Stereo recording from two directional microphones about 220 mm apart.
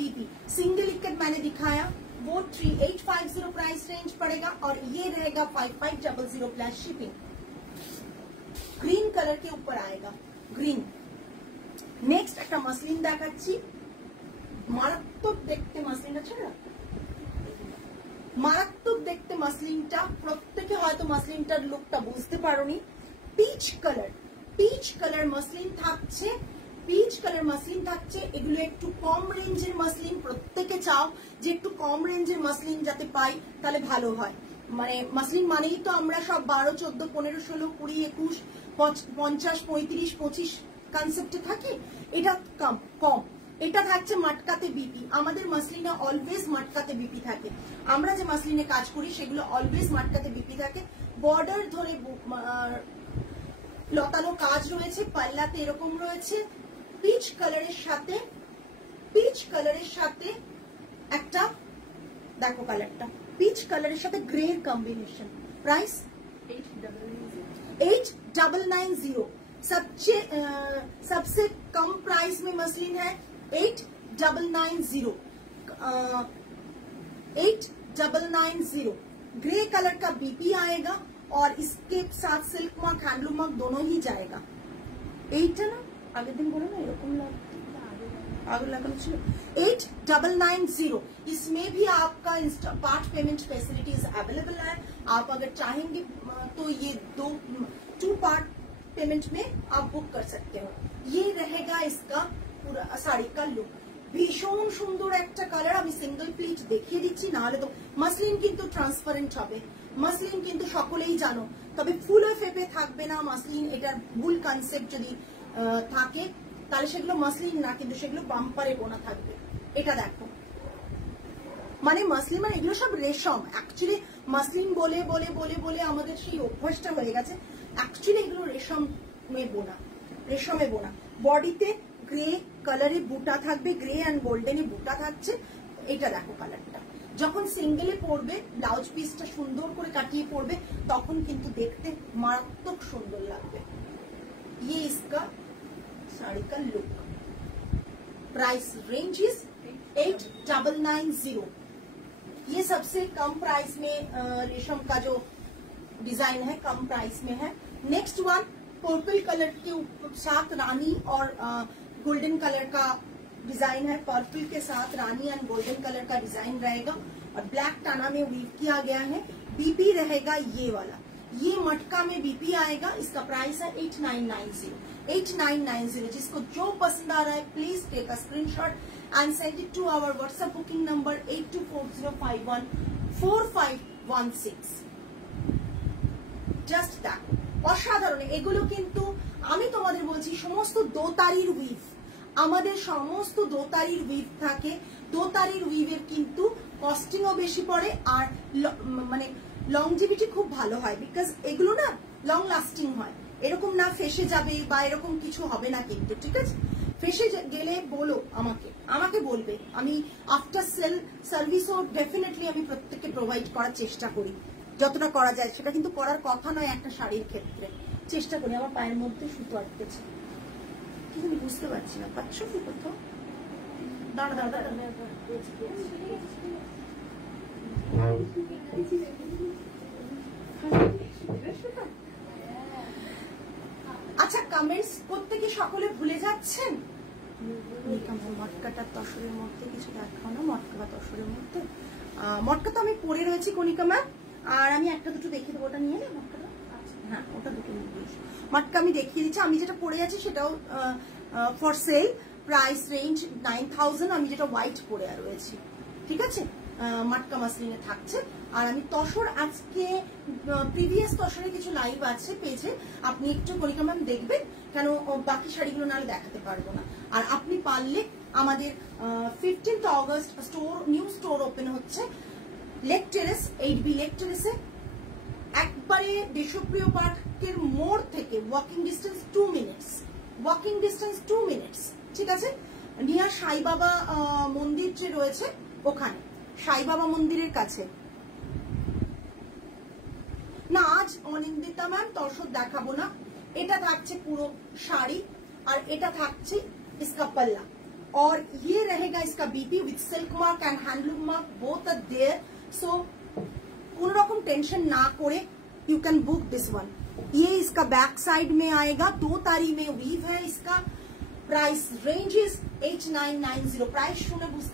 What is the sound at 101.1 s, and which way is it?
A woman's voice, 15° right (ahead or behind).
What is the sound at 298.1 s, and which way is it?
A woman's voice, 15° right (ahead or behind).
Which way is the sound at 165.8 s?
15° right (ahead or behind).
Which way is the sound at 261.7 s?
15° right (ahead or behind).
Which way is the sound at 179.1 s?
15° right (ahead or behind).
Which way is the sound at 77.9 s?
15° right (ahead or behind).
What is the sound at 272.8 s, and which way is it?
Speech, 15° right (ahead or behind).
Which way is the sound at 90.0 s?
15° right (ahead or behind).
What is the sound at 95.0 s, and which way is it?
A woman's voice, 15° right (ahead or behind).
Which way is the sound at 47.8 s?
15° right (ahead or behind).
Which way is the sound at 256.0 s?
15° right (ahead or behind).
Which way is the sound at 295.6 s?
15° right (ahead or behind).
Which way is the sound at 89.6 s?
15° right (ahead or behind).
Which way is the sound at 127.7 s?
15° right (ahead or behind).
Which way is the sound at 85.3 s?
10° right (ahead or behind).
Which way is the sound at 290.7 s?
15° right (ahead or behind).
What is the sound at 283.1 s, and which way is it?
Speech, 15° right (ahead or behind).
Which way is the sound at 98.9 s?
15° right (ahead or behind).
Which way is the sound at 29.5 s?
15° right (ahead or behind).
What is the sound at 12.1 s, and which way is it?
A woman's voice, 15° right (ahead or behind).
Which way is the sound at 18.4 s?
15° right (ahead or behind).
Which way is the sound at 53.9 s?
15° right (ahead or behind).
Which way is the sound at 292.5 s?
15° right (ahead or behind).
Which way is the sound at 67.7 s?
15° right (ahead or behind).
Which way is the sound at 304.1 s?
15° right (ahead or behind).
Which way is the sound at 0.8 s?
15° right (ahead or behind).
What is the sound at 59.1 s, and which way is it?
A woman's voice, 15° right (ahead or behind).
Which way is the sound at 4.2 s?
15° right (ahead or behind).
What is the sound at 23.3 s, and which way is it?
A woman's voice, 15° right (ahead or behind).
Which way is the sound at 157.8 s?
15° right (ahead or behind).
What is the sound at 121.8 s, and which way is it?
A woman's voice, 15° right (ahead or behind).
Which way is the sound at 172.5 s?
15° right (ahead or behind).